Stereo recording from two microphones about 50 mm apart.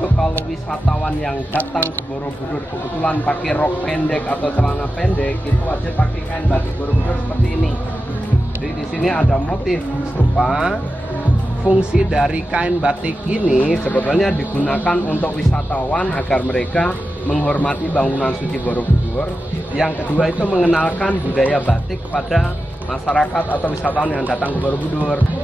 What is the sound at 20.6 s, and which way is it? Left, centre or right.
Speech, left.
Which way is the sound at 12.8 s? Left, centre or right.
Centre.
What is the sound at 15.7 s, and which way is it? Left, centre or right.
Speech, left.